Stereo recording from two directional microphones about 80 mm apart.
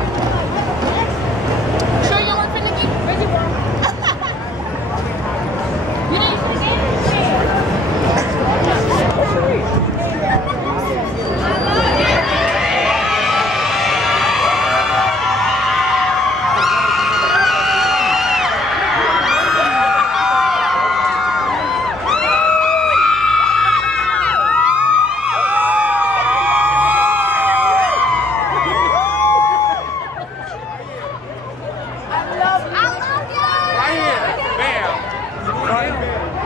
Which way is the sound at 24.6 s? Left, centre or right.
Centre.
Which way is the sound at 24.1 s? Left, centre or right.
Centre.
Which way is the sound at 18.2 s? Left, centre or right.
Centre.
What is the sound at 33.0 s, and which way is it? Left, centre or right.
Children playing, left.